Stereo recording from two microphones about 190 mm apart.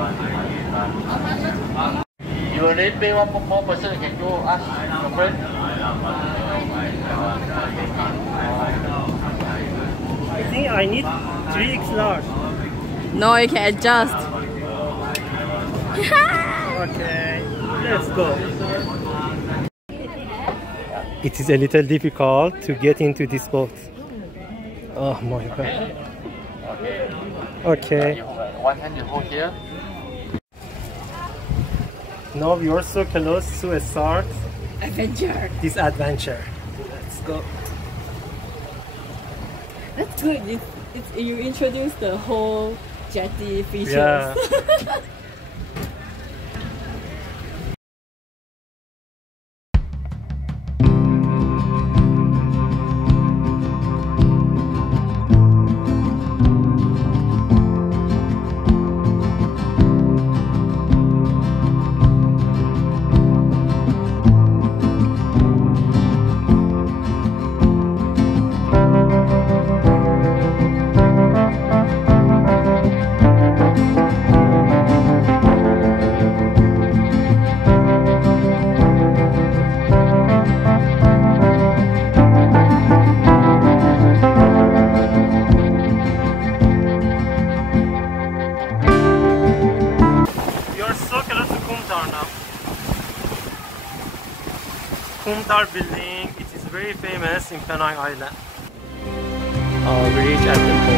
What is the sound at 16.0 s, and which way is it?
Speech, centre (ahead or behind).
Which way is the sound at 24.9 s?
5° right (ahead or behind).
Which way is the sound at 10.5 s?
5° right (ahead or behind).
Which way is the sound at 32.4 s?
10° right (ahead or behind).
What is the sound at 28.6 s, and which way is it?
Speech, 15° left (ahead or behind).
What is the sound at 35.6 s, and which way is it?
Speech, centre (ahead or behind).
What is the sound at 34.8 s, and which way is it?
Speech, 55° right (ahead or behind).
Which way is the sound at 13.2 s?
Centre (ahead or behind).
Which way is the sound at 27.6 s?
15° right (ahead or behind).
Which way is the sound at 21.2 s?
5° right (ahead or behind).